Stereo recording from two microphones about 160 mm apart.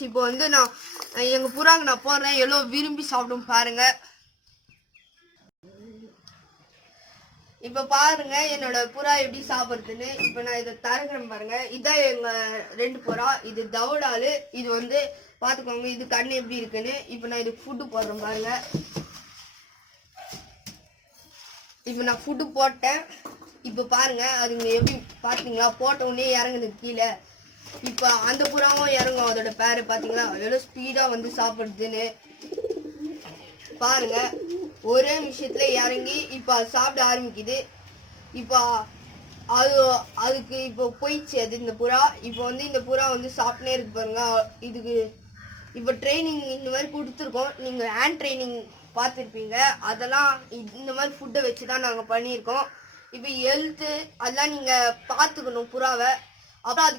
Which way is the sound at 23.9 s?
90° left.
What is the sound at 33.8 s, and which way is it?
Speech, 25° left (ahead or behind).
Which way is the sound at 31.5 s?
65° left (ahead or behind).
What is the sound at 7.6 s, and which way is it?
A man's voice, 5° right (ahead or behind).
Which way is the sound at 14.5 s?
60° left (ahead or behind).